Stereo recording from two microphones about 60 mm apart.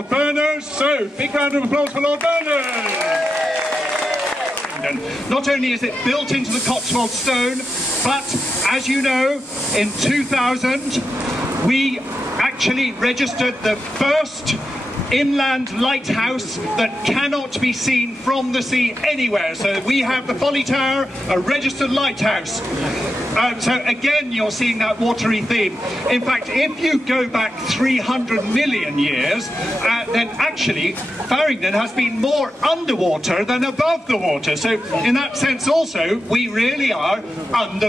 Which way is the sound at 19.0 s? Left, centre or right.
Centre.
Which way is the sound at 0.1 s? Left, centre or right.
Centre.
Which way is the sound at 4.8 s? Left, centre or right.
Centre.